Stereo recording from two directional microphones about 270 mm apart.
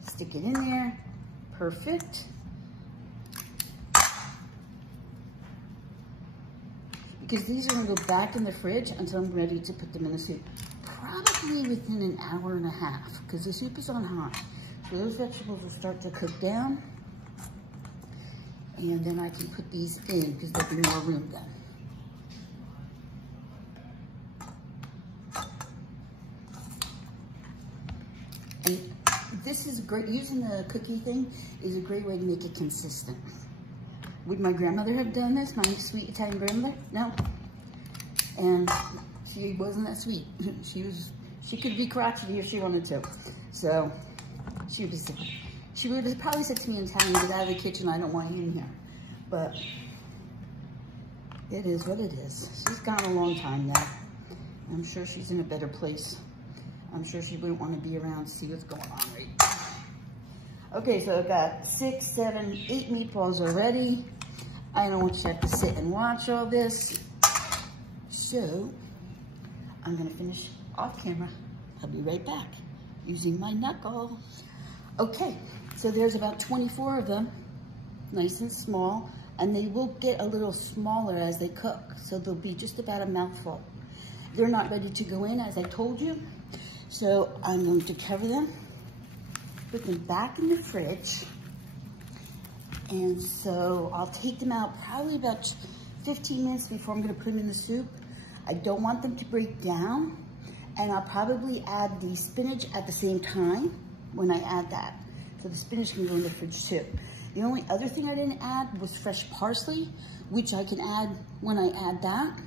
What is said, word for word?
Stick it in there. Perfect. Because these are gonna go back in the fridge until I'm ready to put them in the soup. Probably within an hour and a half, because the soup is on high. So those vegetables will start to cook down. And then I can put these in because there'll be more room then. And this is great, using the cookie thing is a great way to make it consistent. Would my grandmother have done this? My sweet Italian grandmother? No. And she wasn't that sweet. She was, she could be crotchety if she wanted to. So she would, she would have probably said to me in Italian, get out of the kitchen, I don't want you in here. But it is what it is. She's gone a long time now. I'm sure she's in a better place. I'm sure she wouldn't want to be around to see what's going on right now. Okay, so I've got six, seven, eight meatballs already. I don't want you to have to sit and watch all this. So I'm gonna finish off camera. I'll be right back using my knuckle. Okay, so there's about twenty-four of them, nice and small, and they will get a little smaller as they cook. So they'll be just about a mouthful. They're not ready to go in, as I told you. So I'm going to cover them, put them back in the fridge. And so I'll take them out probably about fifteen minutes before I'm gonna put them in the soup. I don't want them to break down. And I'll probably add the spinach at the same time when I add that. So the spinach can go in the fridge too. The only other thing I didn't add was fresh parsley, which I can add when I add that.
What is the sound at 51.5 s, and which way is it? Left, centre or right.
A woman's voice, centre.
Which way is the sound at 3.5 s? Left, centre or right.
Centre.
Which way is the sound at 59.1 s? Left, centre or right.
Centre.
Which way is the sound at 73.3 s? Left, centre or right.
Centre.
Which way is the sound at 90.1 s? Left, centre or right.
Centre.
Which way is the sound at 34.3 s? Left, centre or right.
Centre.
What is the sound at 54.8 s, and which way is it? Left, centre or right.
A woman's voice, centre.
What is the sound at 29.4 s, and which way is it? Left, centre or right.
A woman's voice, centre.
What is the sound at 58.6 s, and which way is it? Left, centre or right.
Speech, centre.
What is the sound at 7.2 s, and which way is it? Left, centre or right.
Speech, centre.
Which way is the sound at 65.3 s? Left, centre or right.
Centre.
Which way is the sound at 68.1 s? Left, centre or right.
Centre.